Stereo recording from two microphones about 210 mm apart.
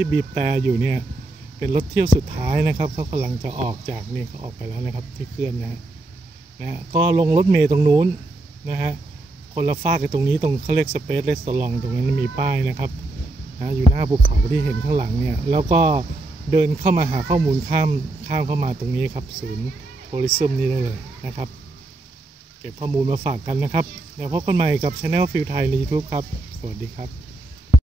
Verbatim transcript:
ที่บีบแต่อยู่เนี่ยเป็นรถเที่ยวสุดท้ายนะครับเขากำลังจะออกจากนี่เขาออกไปแล้วนะครับที่เคลื่อนนะนะก็ลงรถเมล์ตรงนู้นนะฮะคนละฟากกับตรงนี้ตรงเขาเรียกสเปซเรสตอรองตรงนั้นมีป้ายนะครับนะอยู่หน้าภูเขาที่เห็นข้างหลังเนี่ยแล้วก็เดินเข้ามาหาข้อมูลข้ามข้ามเข้ามาตรงนี้ครับศูนย์โพลิซึมนี้ได้เลยนะครับเก็บข้อมูลมาฝากกันนะครับแล้วพบกันใหม่กับ Channel Feel Thai ใน YouTube ครับสวัสดีครับ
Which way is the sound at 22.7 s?
20° right (ahead or behind).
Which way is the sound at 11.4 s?
25° right (ahead or behind).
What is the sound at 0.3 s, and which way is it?
Speech, 40° right (ahead or behind).